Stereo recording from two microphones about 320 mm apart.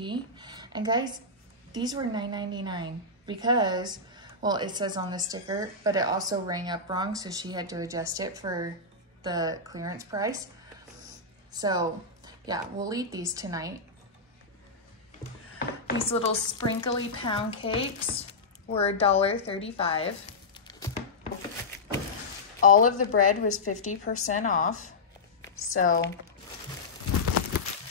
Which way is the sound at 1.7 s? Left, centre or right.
Centre.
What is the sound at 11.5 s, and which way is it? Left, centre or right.
A woman's voice, centre.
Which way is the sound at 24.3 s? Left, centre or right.
Left.